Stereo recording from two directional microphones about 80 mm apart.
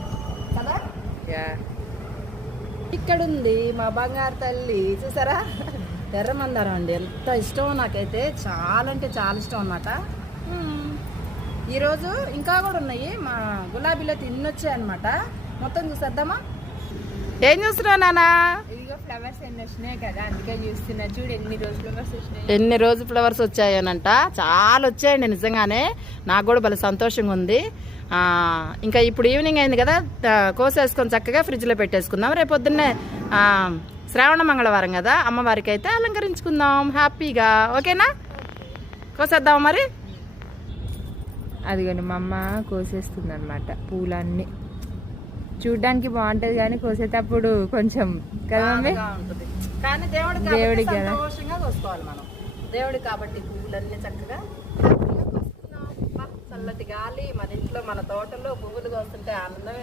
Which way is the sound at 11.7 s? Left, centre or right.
Right.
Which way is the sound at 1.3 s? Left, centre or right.
Right.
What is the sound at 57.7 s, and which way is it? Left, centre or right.
Speech, centre.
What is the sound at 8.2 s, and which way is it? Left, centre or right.
Speech, right.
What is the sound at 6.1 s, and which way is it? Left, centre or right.
Speech, right.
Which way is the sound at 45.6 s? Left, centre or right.
Right.